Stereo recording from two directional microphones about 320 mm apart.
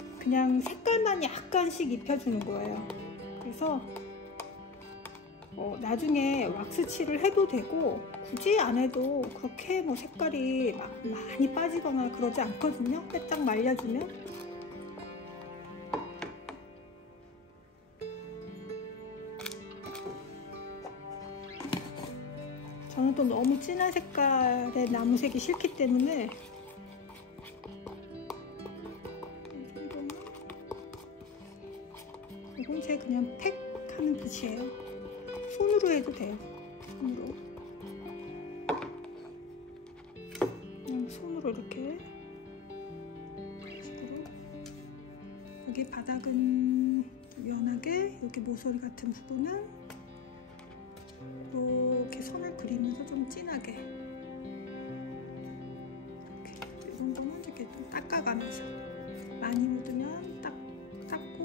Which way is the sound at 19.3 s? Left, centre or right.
Centre.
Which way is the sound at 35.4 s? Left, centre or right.
Left.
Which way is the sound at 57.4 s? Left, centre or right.
Left.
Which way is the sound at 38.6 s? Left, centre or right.
Centre.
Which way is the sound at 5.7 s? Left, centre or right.
Left.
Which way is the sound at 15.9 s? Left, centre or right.
Centre.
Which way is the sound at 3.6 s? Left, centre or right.
Centre.